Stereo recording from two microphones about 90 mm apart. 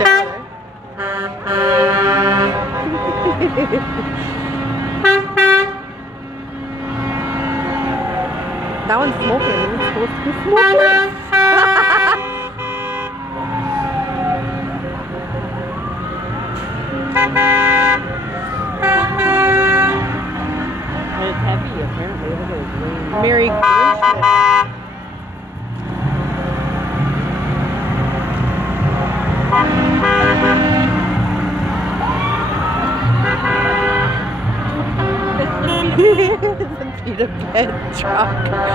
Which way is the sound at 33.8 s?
5° right (ahead or behind).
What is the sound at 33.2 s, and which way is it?
Vehicle, 10° right (ahead or behind).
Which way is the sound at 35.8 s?
45° right (ahead or behind).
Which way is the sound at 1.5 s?
45° right (ahead or behind).